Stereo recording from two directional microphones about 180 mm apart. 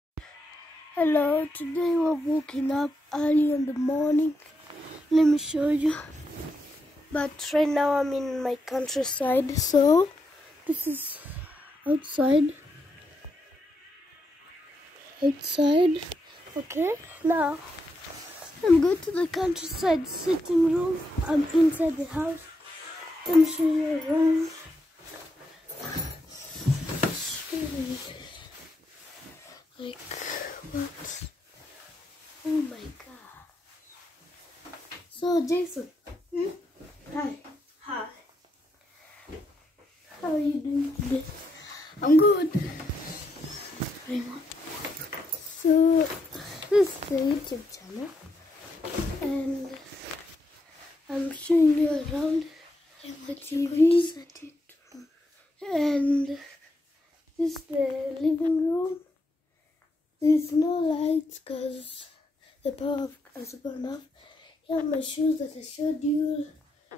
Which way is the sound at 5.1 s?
Centre (ahead or behind).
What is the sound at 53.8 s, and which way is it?
Speech, 25° left (ahead or behind).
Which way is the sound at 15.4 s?
70° right (ahead or behind).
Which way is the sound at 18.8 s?
5° left (ahead or behind).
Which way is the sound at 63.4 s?
20° left (ahead or behind).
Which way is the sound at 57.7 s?
5° right (ahead or behind).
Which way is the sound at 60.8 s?
35° left (ahead or behind).